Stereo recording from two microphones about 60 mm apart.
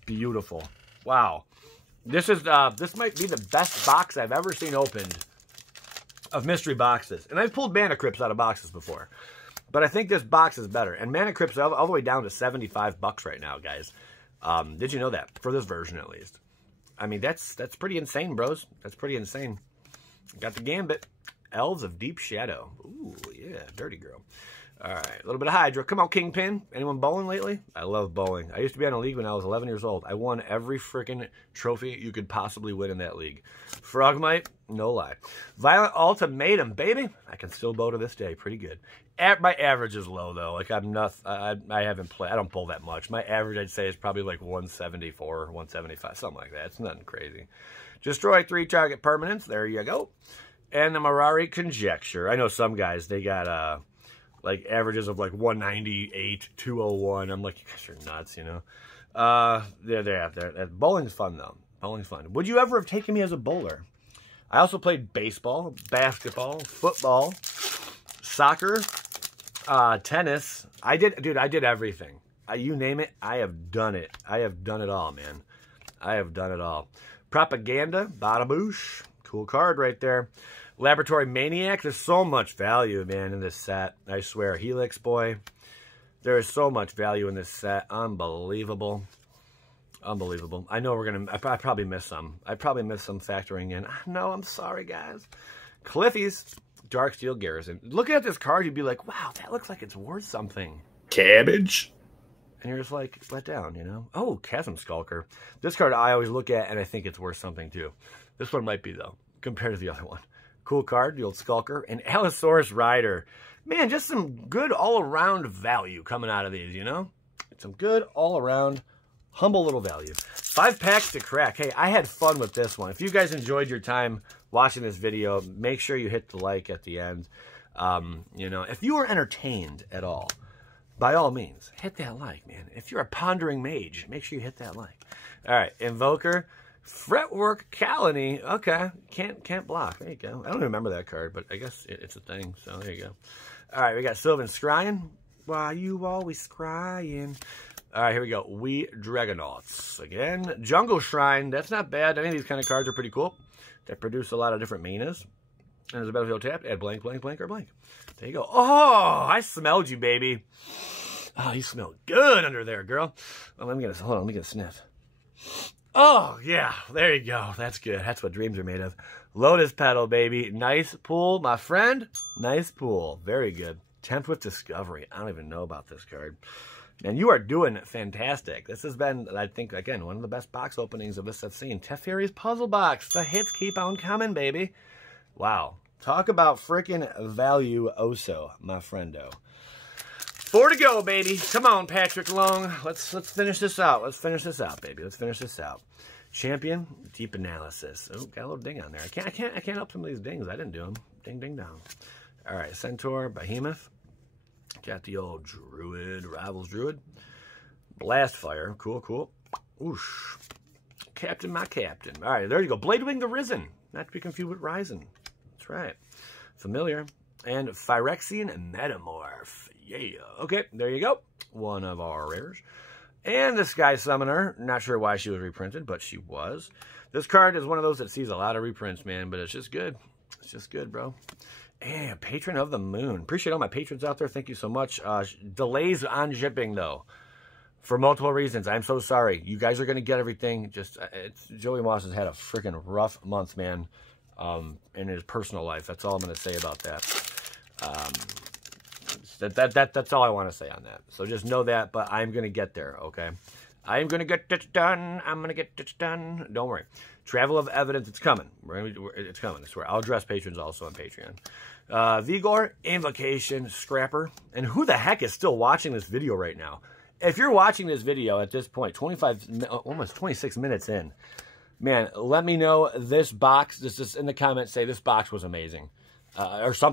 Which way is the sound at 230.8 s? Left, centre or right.
Left.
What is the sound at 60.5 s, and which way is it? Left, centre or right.
Speech, left.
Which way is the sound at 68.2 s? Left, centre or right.
Centre.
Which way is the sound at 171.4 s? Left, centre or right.
Centre.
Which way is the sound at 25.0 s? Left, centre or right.
Left.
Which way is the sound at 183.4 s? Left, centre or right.
Left.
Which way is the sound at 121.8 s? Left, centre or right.
Left.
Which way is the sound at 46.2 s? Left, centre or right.
Left.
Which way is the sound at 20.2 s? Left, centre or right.
Left.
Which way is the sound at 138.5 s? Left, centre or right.
Left.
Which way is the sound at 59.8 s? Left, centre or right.
Left.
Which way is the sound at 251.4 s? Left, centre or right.
Left.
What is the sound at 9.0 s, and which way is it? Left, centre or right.
Speech, left.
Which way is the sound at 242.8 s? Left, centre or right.
Left.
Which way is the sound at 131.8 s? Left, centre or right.
Left.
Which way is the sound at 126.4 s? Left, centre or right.
Left.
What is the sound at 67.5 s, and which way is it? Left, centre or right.
Crumpling, left.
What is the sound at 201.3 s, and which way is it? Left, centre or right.
Speech, left.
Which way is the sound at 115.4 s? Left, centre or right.
Left.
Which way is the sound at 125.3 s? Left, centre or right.
Left.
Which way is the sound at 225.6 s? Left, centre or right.
Left.